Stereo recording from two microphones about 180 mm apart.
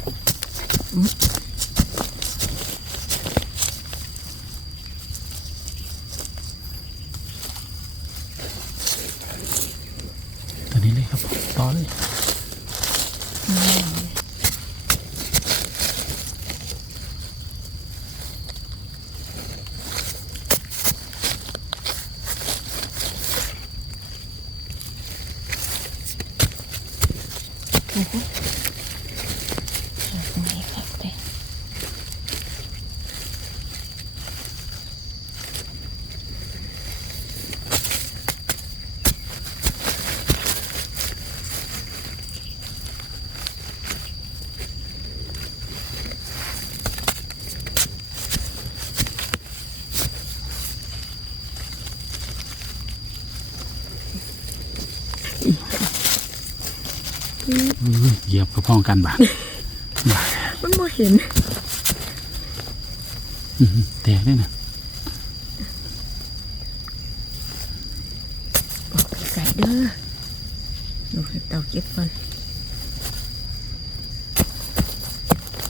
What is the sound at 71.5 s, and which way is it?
Speech, 5° right (ahead or behind).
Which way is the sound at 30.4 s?
35° right (ahead or behind).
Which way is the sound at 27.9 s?
55° right (ahead or behind).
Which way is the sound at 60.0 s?
Centre (ahead or behind).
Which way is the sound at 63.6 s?
Centre (ahead or behind).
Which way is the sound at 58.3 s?
Centre (ahead or behind).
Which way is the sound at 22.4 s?
50° right (ahead or behind).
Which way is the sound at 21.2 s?
45° right (ahead or behind).